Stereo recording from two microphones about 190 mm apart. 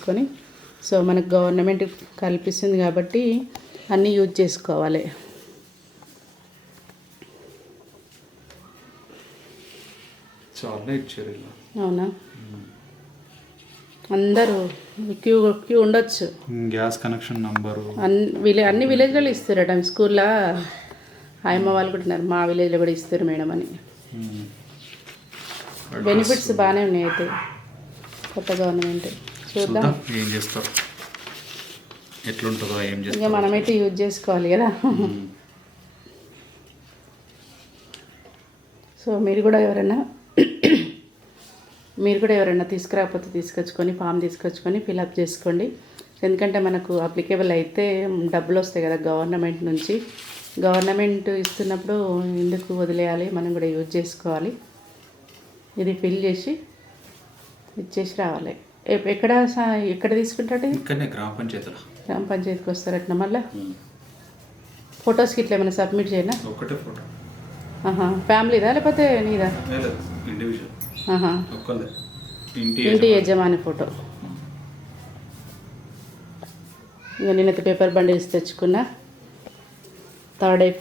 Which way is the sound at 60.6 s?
Centre (ahead or behind).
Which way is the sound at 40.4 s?
5° right (ahead or behind).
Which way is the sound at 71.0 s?
10° right (ahead or behind).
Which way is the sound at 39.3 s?
5° right (ahead or behind).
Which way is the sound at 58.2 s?
20° right (ahead or behind).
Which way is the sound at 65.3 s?
Centre (ahead or behind).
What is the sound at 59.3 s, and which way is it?
Speech, 25° right (ahead or behind).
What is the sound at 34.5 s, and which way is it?
Speech, 20° right (ahead or behind).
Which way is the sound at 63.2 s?
10° right (ahead or behind).